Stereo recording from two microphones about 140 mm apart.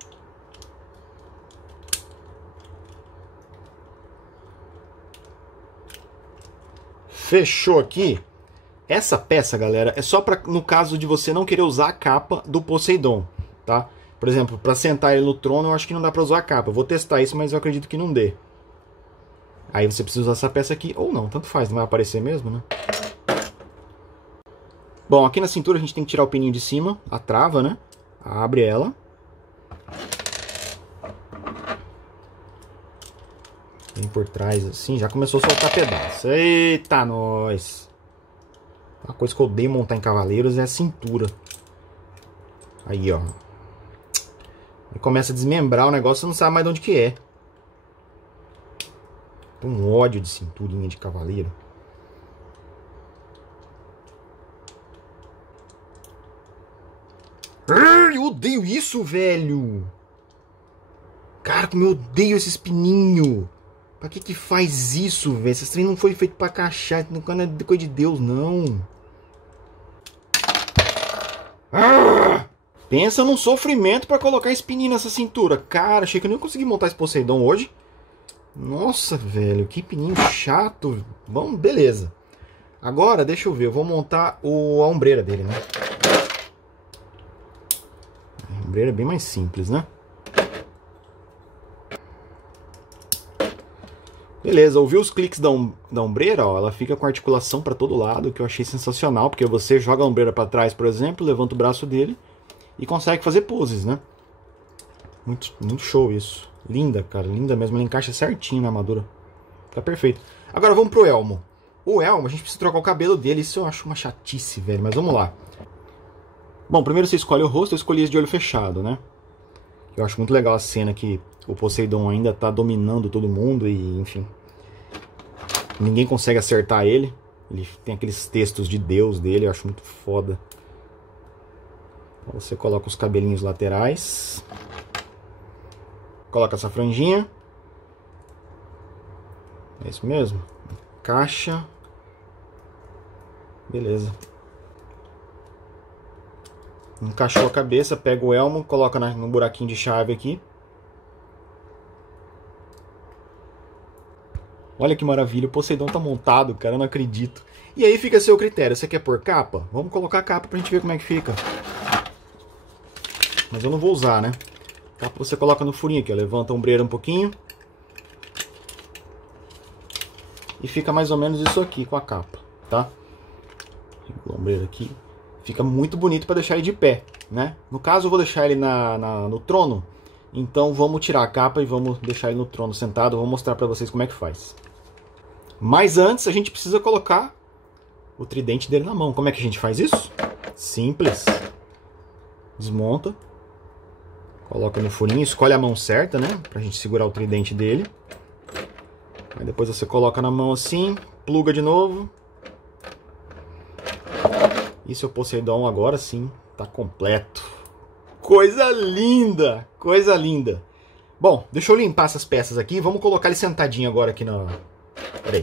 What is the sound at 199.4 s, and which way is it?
Speech, 60° right (ahead or behind).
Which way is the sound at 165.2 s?
60° right (ahead or behind).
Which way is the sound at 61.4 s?
90° right.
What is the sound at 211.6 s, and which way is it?
Speech, 70° right (ahead or behind).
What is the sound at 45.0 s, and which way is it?
Speech, 90° right.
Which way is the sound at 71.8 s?
65° right (ahead or behind).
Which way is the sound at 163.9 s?
85° right.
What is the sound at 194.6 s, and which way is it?
Speech, 70° right (ahead or behind).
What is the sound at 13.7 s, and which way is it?
Speech, 85° right.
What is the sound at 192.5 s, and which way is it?
A man's voice, 50° right (ahead or behind).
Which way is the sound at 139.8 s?
60° right (ahead or behind).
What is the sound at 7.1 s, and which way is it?
Speech, 90° right.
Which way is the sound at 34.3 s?
90° right.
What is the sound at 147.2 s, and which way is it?
Speech, 55° right (ahead or behind).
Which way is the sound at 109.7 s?
65° right (ahead or behind).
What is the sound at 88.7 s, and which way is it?
Speech, 85° right.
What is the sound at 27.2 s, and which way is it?
Speech, 60° right (ahead or behind).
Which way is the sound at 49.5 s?
90° right.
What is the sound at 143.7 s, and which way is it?
Speech, 55° right (ahead or behind).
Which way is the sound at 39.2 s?
90° right.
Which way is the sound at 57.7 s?
70° right (ahead or behind).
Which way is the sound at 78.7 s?
90° right.